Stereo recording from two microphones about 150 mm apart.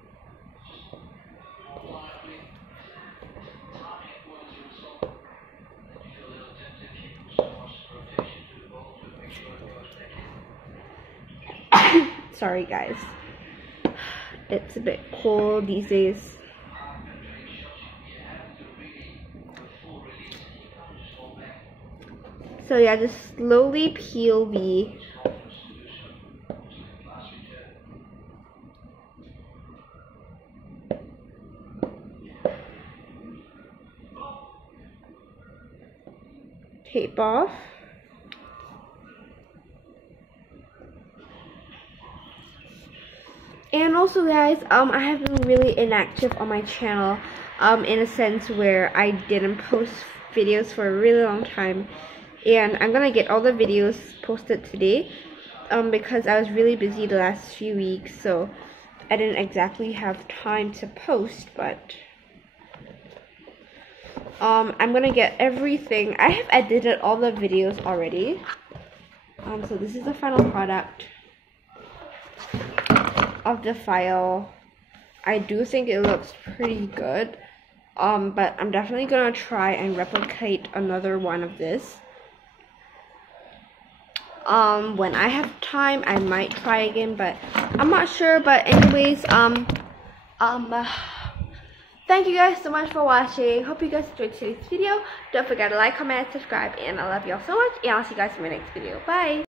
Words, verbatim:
Sorry guys, it's a bit cold these days. So yeah, just slowly peel the tape off. And also guys, um, I have been really inactive on my channel, um, in a sense where I didn't post videos for a really long time. And I'm gonna get all the videos posted today, um, because I was really busy the last few weeks, so I didn't exactly have time to post, but um, I'm gonna get everything. I have edited all the videos already, um, so this is the final product of the file. I do think it looks pretty good, um, but I'm definitely gonna try and replicate another one of this. Um, when I have time, I might try again, but I'm not sure. But anyways, um, um, uh, thank you guys so much for watching. Hope you guys enjoyed today's video. Don't forget to like, comment, and subscribe, and I love y'all so much, and I'll see you guys in my next video. Bye!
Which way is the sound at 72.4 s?
25° right (ahead or behind).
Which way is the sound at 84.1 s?
10° left (ahead or behind).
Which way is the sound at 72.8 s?
40° right (ahead or behind).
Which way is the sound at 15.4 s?
10° left (ahead or behind).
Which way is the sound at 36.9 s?
10° left (ahead or behind).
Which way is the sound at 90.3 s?
Centre (ahead or behind).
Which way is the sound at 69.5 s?
15° left (ahead or behind).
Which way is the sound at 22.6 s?
10° left (ahead or behind).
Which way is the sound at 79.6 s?
10° left (ahead or behind).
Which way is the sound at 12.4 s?
15° left (ahead or behind).